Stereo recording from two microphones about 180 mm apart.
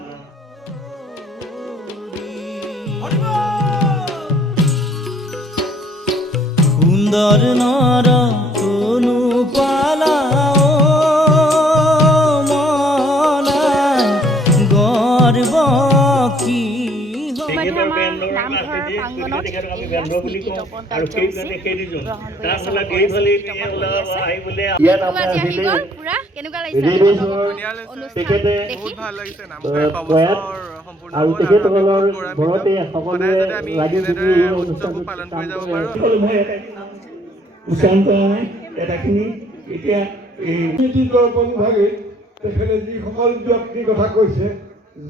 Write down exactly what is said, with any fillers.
সুন্দর নর তনু পালা মলা গর্ব কি আৰু তেখেতসকলৰ ঘৰতে সকলোৱে লাগি লাগি এই অনুষ্ঠানটো পালন কৰি যাব পাৰোঁ। উচ্চাৰণ কৰা নাই এটাখিনি এতিয়া এই নীতি দৰ্পণ বিভাগে তেখেতে যিসকল ব্যক্তিৰ কথা কৈছে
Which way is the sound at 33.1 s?
15° left (ahead or behind).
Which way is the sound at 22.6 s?
65° left (ahead or behind).